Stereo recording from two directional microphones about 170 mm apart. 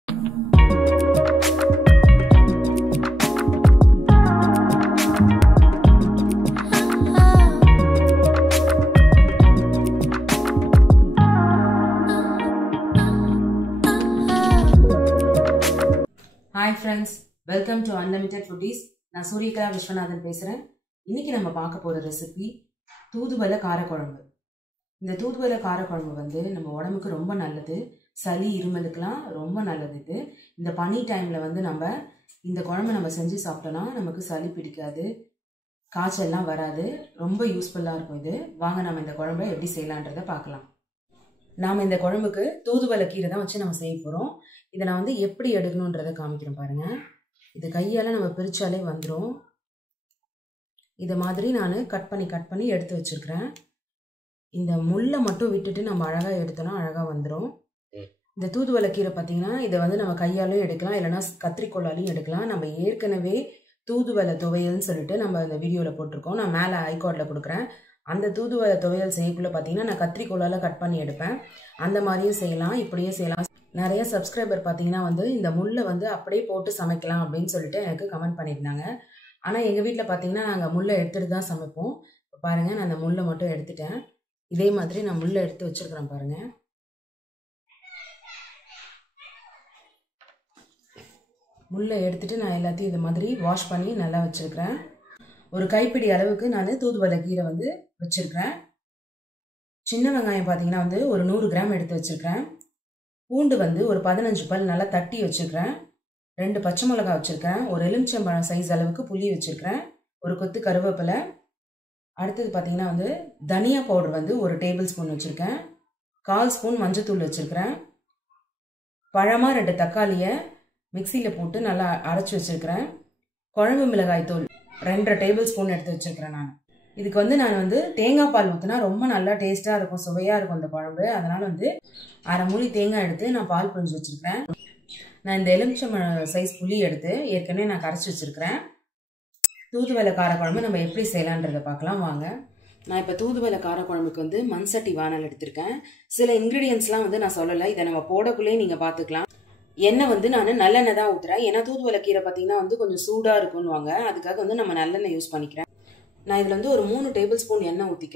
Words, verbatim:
Hi friends, welcome to Unlimited Foodies. நான் சூரியகலா விஸ்வநாதன் பேசுறேன். இன்னைக்கு நம்ம பார்க்க போற ரெசிபி தூதுவளை காரக்குழம்பு. இந்த தூதுவளை காரக்குழம்பு வந்து நம்ம உடம்புக்கு ரொம்ப நல்லது. சளி இருமலுக்குலாம் ரொம்ப நல்லது இது. இந்த பனி டைம்ல வந்து நம்ம இந்த குழம்பு நம்ம செஞ்சு சாப்பிட்டோம்னா நமக்கு சளி பிடிக்காது, காய்ச்சல்லாம் வராது. ரொம்ப யூஸ்ஃபுல்லா இருக்கும் இது. வாங்க நம்ம இந்த குழம்பை எப்படி செய்யலான்றதை பார்க்கலாம். நாம இந்த குழம்புக்கு தூதுவளை கீரை தான் வச்சு நம்ம செய்ய போறோம். இதை நான் வந்து எப்படி எடுக்கணுன்றதை காமிக்கிறேன் பாருங்க. இது கையால நம்ம பிரிச்சாலே வந்துடும். இதை மாதிரி நான் கட் பண்ணி கட் பண்ணி எடுத்து வச்சிருக்கிறேன். இந்த முள்ளை மட்டும் விட்டுட்டு நம்ம அழகா எடுத்தோம்னா அழகா வந்துடும். இந்த தூதுவளை கீரை பார்த்தீங்கன்னா இதை வந்து நம்ம கையாலையும் எடுக்கலாம், இல்லைன்னா கத்திரிக்கோளாலையும் எடுக்கலாம். நம்ம ஏற்கனவே தூதுவளை துவையல்னு சொல்லிட்டு நம்ம இந்த வீடியோவில் போட்டிருக்கோம். நான் மேலே ஐகார்டில் கொடுக்குறேன். அந்த தூதுவளை துவையல் செய்யக்குள்ள பார்த்தீங்கன்னா நான் கத்திரிக்கோளால கட் பண்ணி எடுப்பேன். அந்த மாதிரியும் செய்யலாம், இப்படியே செய்யலாம். நிறைய சப்ஸ்கிரைபர் பார்த்தீங்கன்னா வந்து இந்த முள்ளை வந்து அப்படியே போட்டு சமைக்கலாம் அப்படின்னு சொல்லிட்டு எனக்கு கமெண்ட் பண்ணியிருந்தாங்க. ஆனால் எங்கள் வீட்டில் பார்த்தீங்கன்னா நாங்கள் முள்ளை எடுத்துகிட்டு தான் சமைப்போம். பாருங்கள், நான் அந்த முள்ளை மட்டும் எடுத்துட்டேன். இதே மாதிரி நான் முள்ளை எடுத்து வச்சுருக்கிறேன் பாருங்கள். முள்ளை எடுத்துட்டு நான் எல்லாத்தையும் இது மாதிரி வாஷ் பண்ணி நல்லா வச்சுருக்கிறேன். ஒரு கைப்பிடி அளவுக்கு நான் தூதுவளை கீரை வந்து வச்சுருக்கிறேன். சின்ன வெங்காயம் பார்த்தீங்கன்னா வந்து ஒரு நூறு கிராம் எடுத்து வச்சுருக்கிறேன். பூண்டு வந்து ஒரு பதினஞ்சு பல் நல்லா தட்டி வச்சுருக்கிறேன். ரெண்டு பச்சை மிளகாய் வச்சுருக்கேன். ஒரு எலுமிச்சம்பழம் சைஸ் அளவுக்கு புளி வச்சுருக்கிறேன். ஒரு கொத்து கருவேப்பிலை. அடுத்தது பார்த்தீங்கன்னா வந்து தனியா பவுடர் வந்து ஒரு டேபிள் ஸ்பூன் வச்சுருக்கேன். கால் ஸ்பூன் மஞ்சத்தூள் வச்சுருக்கிறேன். பழமாக ரெண்டு தக்காளியை மிக்சியில் போட்டு நல்லா அரைச்சி வச்சுருக்கிறேன். குழம்பு மிளகாய் தூள் ரெண்டரை டேபிள் ஸ்பூன் எடுத்து வச்சுருக்கிறேன். நான் இதுக்கு வந்து நான் வந்து தேங்காய் பால் ஊற்றினா ரொம்ப நல்லா டேஸ்ட்டாக இருக்கும், சுவையாக இருக்கும் இந்த குழம்பு. அதனால் வந்து அரை மூடி தேங்காய் எடுத்து நான் பால் புழிஞ்சு வச்சுருக்கிறேன். நான் இந்த எலுமிச்சம்பழம் சைஸ் புளி எடுத்து ஏற்கனவே நான் கரைச்சி வச்சுருக்கிறேன். தூதுவளை காரக்குழம்பு நம்ம எப்படி செய்யலான்றதை பார்க்கலாம் வாங்க. நான் இப்போ தூதுவளை காரக்குழம்புக்கு வந்து மண் சட்டி வானல் எடுத்திருக்கேன். சில இன்க்ரீடியன்ஸ்லாம் வந்து நான் சொல்லலை, இதை நம்ம போடக்குள்ளே நீங்கள் பார்த்துக்கலாம். எண்ணெய் வந்து நான் நல்லெண்ணெய் தான் ஊற்றுறேன். ஏன்னா தூதுவளை கீரை பார்த்தீங்கன்னா வந்து கொஞ்சம் சூடாக இருக்குன்னுவாங்க. அதுக்காக வந்து நம்ம நல்லெண்ணெய் யூஸ் பண்ணிக்கிறேன். நான் இதில் வந்து ஒரு மூணு டேபிள் ஸ்பூன் எண்ணெய் ஊற்றிக்கிறேன்.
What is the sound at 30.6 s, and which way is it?
Speech, 20° left (ahead or behind).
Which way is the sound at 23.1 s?
20° left (ahead or behind).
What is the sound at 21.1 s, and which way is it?
Speech, 20° left (ahead or behind).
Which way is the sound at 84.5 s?
5° left (ahead or behind).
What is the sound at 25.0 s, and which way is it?
Speech, 20° left (ahead or behind).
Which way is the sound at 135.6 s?
15° left (ahead or behind).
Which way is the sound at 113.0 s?
15° left (ahead or behind).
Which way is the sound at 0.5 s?
Centre (ahead or behind).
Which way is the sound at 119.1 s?
10° left (ahead or behind).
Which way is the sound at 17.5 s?
20° left (ahead or behind).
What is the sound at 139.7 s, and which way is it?
Speech, 15° left (ahead or behind).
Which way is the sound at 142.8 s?
40° left (ahead or behind).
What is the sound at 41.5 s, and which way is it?
Speech, 10° left (ahead or behind).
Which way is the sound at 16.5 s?
15° left (ahead or behind).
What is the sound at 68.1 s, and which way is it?
Speech, 15° left (ahead or behind).